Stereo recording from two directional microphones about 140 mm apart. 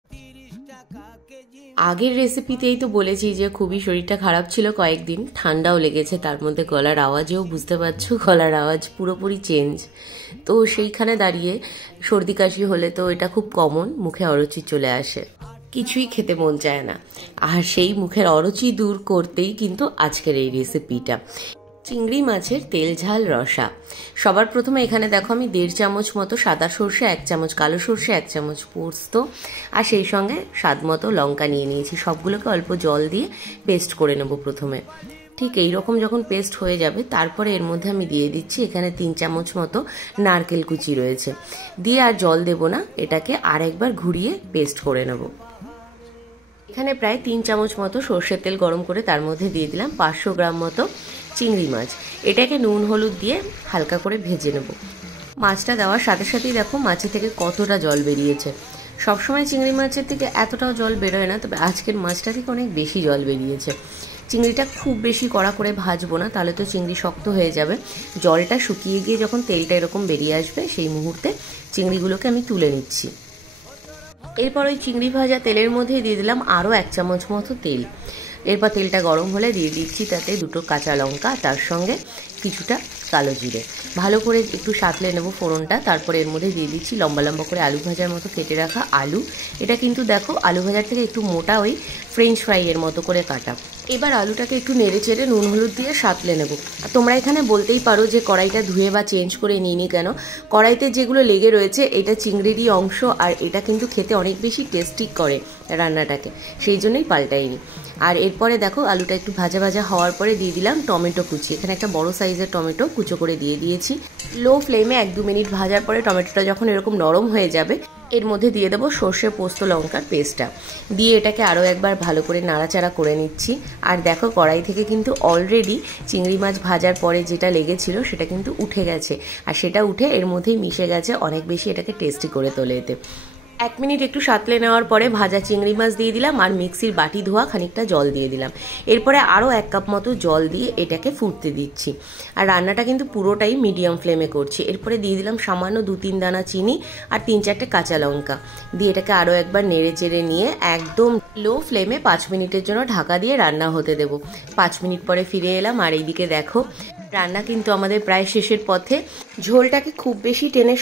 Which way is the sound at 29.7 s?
20° right (ahead or behind).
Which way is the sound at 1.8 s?
40° right (ahead or behind).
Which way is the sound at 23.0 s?
40° right (ahead or behind).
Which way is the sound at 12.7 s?
20° right (ahead or behind).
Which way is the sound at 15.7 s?
65° right (ahead or behind).